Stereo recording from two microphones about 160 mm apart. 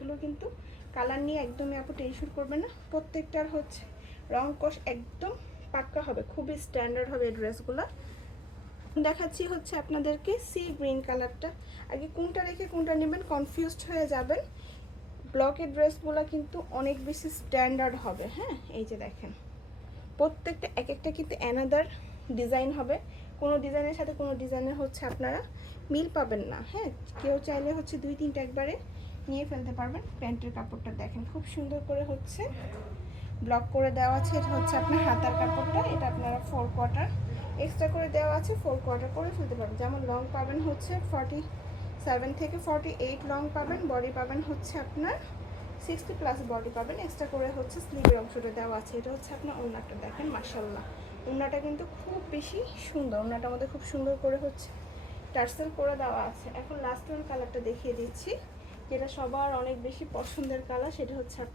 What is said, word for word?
এগুলো কিন্তু কালার নিয়ে একদমই আপু টেনশন করবে না, প্রত্যেকটার হচ্ছে রং কষ একদম পাক্কা হবে, খুবই স্ট্যান্ডার্ড হবে এই ড্রেসগুলো। দেখাচ্ছি হচ্ছে আপনাদেরকে সি গ্রিন কালারটা, আগে কোনটা রেখে কোনটা নেবেন কনফিউজড হয়ে যাবেন। ব্লকের ড্রেসগুলো কিন্তু অনেক বেশি স্ট্যান্ডার্ড হবে। হ্যাঁ, এই যে দেখেন প্রত্যেকটা এক একটা কিন্তু অ্যানাদার ডিজাইন হবে, কোনো ডিজাইনের সাথে কোনো ডিজাইনের হচ্ছে আপনারা মিল পাবেন না। হ্যাঁ, কেউ চাইলে হচ্ছে দুই তিনটা একবারে নিয়ে ফেলতে পারবেন। প্যান্টের কাপড়টা দেখেন খুব সুন্দর করে হচ্ছে ব্লক করে দেওয়া আছে, এটা হচ্ছে আপনার হাতার কাপড়টা, এটা আপনারা ফোর কোয়ার্টার এক্সট্রা করে দেওয়া আছে, ফোর কোয়ার্টার করে ফেলতে পারবেন। যেমন লং পাবেন হচ্ছে ফর্টি সেভেন থেকে ফর্টি এইট লং পাবেন, বডি পাবেন হচ্ছে আপনার সিক্সটি প্লাস বডি পাবেন, এক্সট্রা করে হচ্ছে স্লিভের অংশটা দেওয়া আছে। এটা হচ্ছে আপনার ওড়নাটা দেখেন, মাশাআল্লাহ ওড়নাটা কিন্তু খুব বেশি সুন্দর, ওড়নাটার মধ্যে খুব সুন্দর করে হচ্ছে টার্সেল করে দেওয়া আছে। এখন লাস্ট ওয়ান কালারটা দেখিয়ে দিচ্ছি, যেটা সবার অনেক বেশি পছন্দের কালার, সেটা হচ্ছে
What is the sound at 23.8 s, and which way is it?
A woman's voice, 35° left (ahead or behind).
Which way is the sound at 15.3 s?
35° left (ahead or behind).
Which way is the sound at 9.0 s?
30° left (ahead or behind).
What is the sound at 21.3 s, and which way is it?
A woman's voice, 35° left (ahead or behind).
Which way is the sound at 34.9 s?
40° left (ahead or behind).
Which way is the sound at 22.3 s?
30° left (ahead or behind).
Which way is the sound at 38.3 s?
30° left (ahead or behind).